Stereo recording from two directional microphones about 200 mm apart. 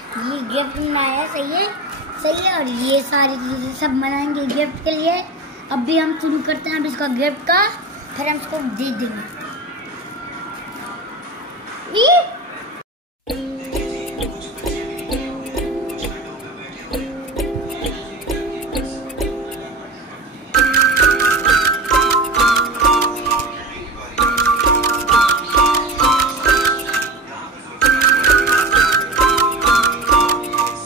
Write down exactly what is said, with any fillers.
ये गिफ्ट बनाया, सही है सही है। और ये सारी चीज़ें सब बनाएंगे गिफ्ट के लिए। अब भी हम शुरू करते हैं अब इसका गिफ्ट का, फिर हम इसको दे देंगे।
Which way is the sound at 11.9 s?
25° right (ahead or behind).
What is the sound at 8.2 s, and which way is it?
A child's voice, 35° right (ahead or behind).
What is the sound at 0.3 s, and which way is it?
A child's voice, 30° right (ahead or behind).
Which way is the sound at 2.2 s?
65° right (ahead or behind).